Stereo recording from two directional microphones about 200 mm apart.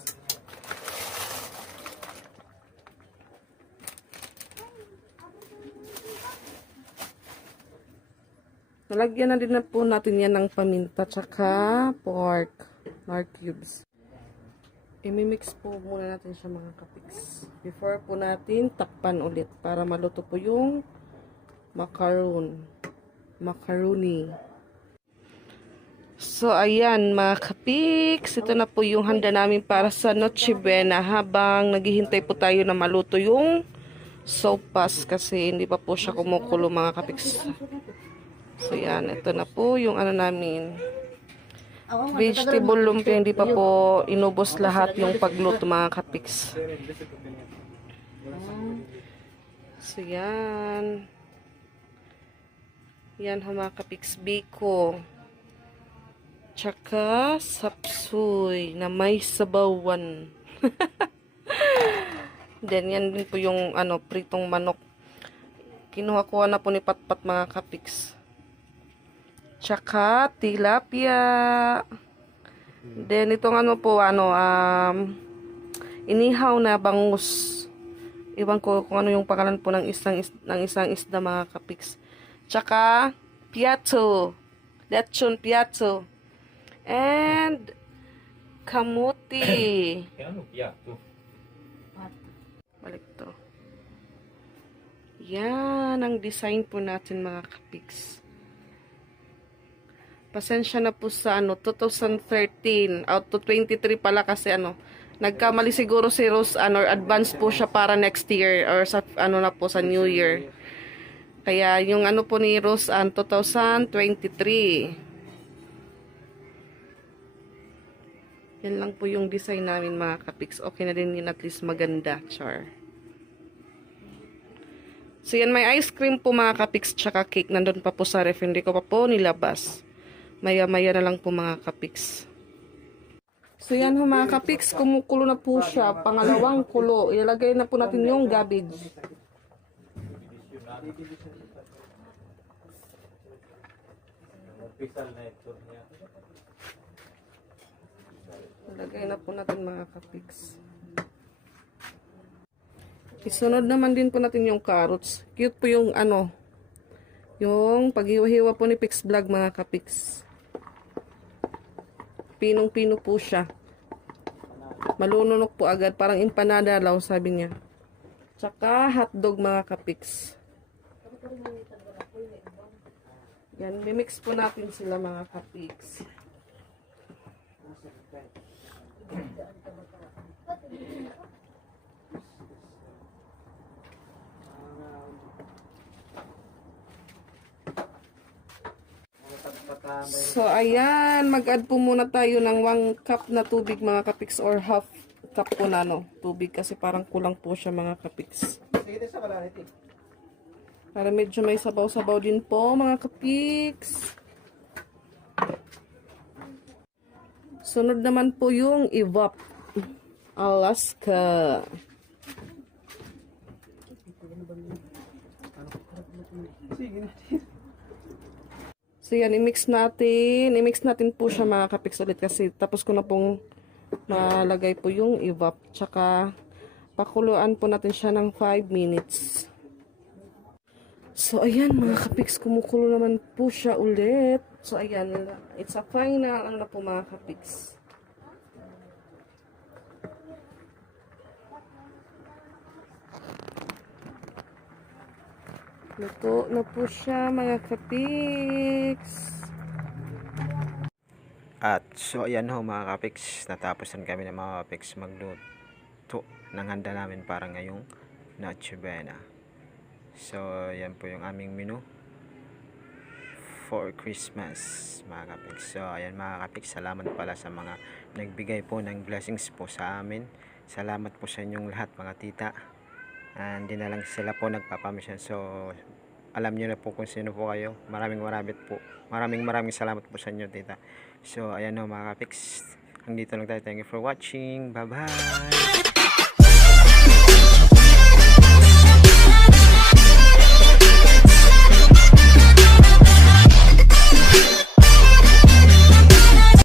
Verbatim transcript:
Nalagyan na din na po natin yan ng paminta tsaka pork, pork cubes. I-mix po muna natin siya mga kapiks. Before po natin takpan ulit para maluto po yung macaron. Macaroni. So, ayan mga kapiks. Ito na po yung handa namin para sa Noche Buena habang naghihintay po tayo na maluto yung sopas kasi hindi pa po siya kumukulo mga kapiks. So, yan. Ito na po yung ano namin. Vegetable lumpia. Hindi pa po inubos lahat yung pagluto mga kapiks. So, yan. Yan ha mga kapiks. Biko. Tsaka sapsoy na may sabawan. Then, yan din po yung ano, pritong manok. Kinuha-kuha na po ni Patpat mga kapiks. Tsaka tilapia. Then itong ano po ano um inihaw na bangus. Iwan ko kung ano yung pangalan po ng isang is, ng isang isda mga kapiks. Tsaka piato. Lechon piato. And kamuti. Ano piato? Balik to. Yan ang design po natin mga kapiks. Pasensya na po sa ano, twenty thirteen, out to twenty-three pala kasi ano, nagkamali siguro si Rose, ano, advance po siya para next year or sa ano na po sa New Year. Kaya yung ano po ni Rose, an twenty twenty-three. Yan lang po yung design namin mga kapiks. Okay na din yun, at least maganda, char. So yan, may ice cream po mga kapiks, tsaka cake. Nandun pa po sa ref, hindi ko pa po nilabas. Maya-maya na lang po mga kapiks. So yan ho mga kapiks, kumukulo na po siya. Pangalawang kulo. Ilalagay na po natin yung cabbage. Ilalagay na po natin mga kapiks. Isunod naman din po natin yung carrots. Cute po yung ano, yung paghiwa-hiwa po ni Pix Vlog mga kapiks. Pinong-pino po siya. Malununok po agad. Parang empanada law, sabi niya. Tsaka hotdog mga kapiks. Yan, mimix po natin sila mga kapiks. So, ayan, mag-add po muna tayo ng one cup na tubig mga kapiks or half cup po na no, tubig kasi parang kulang po siya mga kapiks. Para medyo may sabaw-sabaw din po mga kapiks. Sunod naman po yung Evap Alaska. So yan, i-mix natin. I-mix natin po siya mga kapiks ulit kasi tapos ko na pong malagay po yung Evap. Tsaka pakuluan po natin siya ng five minutes. So ayan mga kapiks, kumukulo naman po siya ulit. So ayan, it's a final ano na po mga kapiks. Luto na po siya mga kapiks. At so ayan ho mga kapiks, natapusan kami ng mga kapiks magluto ng handa namin para ngayong Noche Buena. So yan po yung aming menu for Christmas mga kapiks. So ayan mga kapiks, salamat pala sa mga nagbigay po ng blessings po sa amin. Salamat po sa inyong lahat mga tita. Hindi na lang sila po nagpapamisyon. So alam niyo na po kung sino po kayo. Maraming maraming po. Maraming maraming salamat po sa inyo tita. So ayan ho mga kapiks. Hanggang dito lang tayo. Thank you for watching. Bye bye.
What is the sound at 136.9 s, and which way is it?
Speech, 45° left (ahead or behind).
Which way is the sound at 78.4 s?
5° left (ahead or behind).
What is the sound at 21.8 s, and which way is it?
Speech, 55° left (ahead or behind).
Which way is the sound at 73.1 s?
5° left (ahead or behind).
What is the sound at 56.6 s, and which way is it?
Speech, centre (ahead or behind).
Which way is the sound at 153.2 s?
40° left (ahead or behind).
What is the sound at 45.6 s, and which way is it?
Speech, centre (ahead or behind).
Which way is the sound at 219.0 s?
45° left (ahead or behind).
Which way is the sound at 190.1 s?
50° left (ahead or behind).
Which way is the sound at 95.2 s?
Centre (ahead or behind).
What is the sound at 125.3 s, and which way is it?
Speech, 5° right (ahead or behind).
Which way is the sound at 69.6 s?
Centre (ahead or behind).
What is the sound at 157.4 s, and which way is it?
Speech, 50° left (ahead or behind).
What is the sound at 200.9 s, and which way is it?
Speech, 45° left (ahead or behind).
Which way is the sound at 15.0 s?
50° left (ahead or behind).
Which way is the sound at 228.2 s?
50° left (ahead or behind).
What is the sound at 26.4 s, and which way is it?
Speech, 5° left (ahead or behind).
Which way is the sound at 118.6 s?
15° right (ahead or behind).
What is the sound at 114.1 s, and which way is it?
Speech, 5° right (ahead or behind).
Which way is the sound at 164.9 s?
50° left (ahead or behind).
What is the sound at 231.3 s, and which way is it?
Speech, 50° left (ahead or behind).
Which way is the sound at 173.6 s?
50° left (ahead or behind).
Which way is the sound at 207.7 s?
40° left (ahead or behind).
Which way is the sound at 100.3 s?
5° right (ahead or behind).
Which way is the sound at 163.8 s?
Centre (ahead or behind).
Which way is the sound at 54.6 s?
20° right (ahead or behind).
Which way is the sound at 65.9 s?
Centre (ahead or behind).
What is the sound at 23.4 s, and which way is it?
Speech, 50° left (ahead or behind).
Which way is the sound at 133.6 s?
25° left (ahead or behind).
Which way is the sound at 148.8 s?
50° left (ahead or behind).